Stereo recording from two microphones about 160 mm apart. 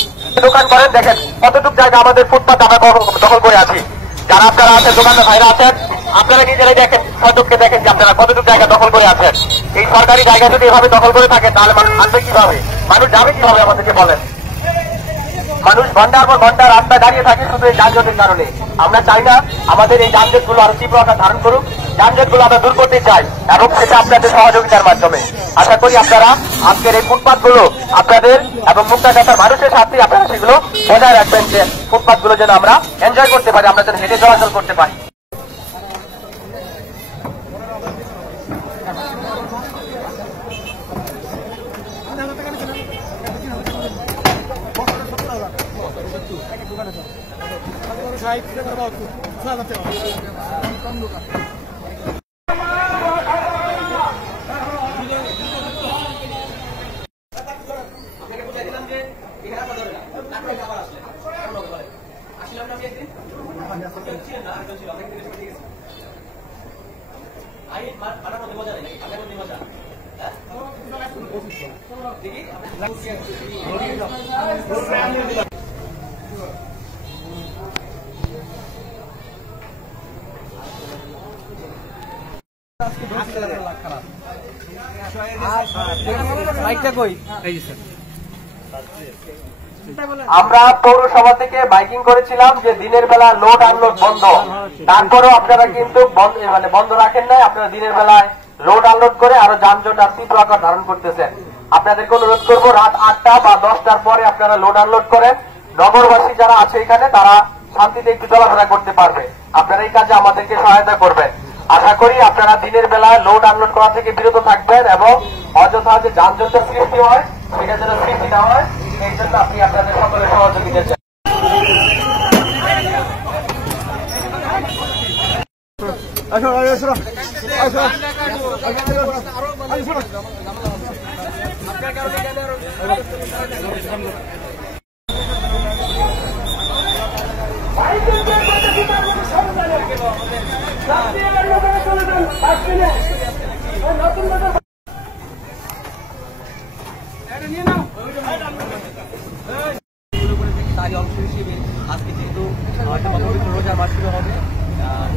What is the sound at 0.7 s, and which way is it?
A man's voice, centre (ahead or behind).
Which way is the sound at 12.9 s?
40° left (ahead or behind).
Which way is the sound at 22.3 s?
35° right (ahead or behind).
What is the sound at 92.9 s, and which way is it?
A man's voice, 15° left (ahead or behind).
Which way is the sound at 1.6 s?
20° left (ahead or behind).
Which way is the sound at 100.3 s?
15° left (ahead or behind).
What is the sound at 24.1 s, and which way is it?
Speech, 10° left (ahead or behind).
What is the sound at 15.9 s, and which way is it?
Speech, 15° left (ahead or behind).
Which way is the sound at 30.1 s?
5° left (ahead or behind).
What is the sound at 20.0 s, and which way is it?
Speech, 40° right (ahead or behind).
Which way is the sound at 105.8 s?
15° left (ahead or behind).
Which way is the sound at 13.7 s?
30° left (ahead or behind).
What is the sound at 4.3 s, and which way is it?
Speech, 25° left (ahead or behind).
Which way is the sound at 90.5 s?
15° left (ahead or behind).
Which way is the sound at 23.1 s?
20° right (ahead or behind).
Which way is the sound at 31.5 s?
15° left (ahead or behind).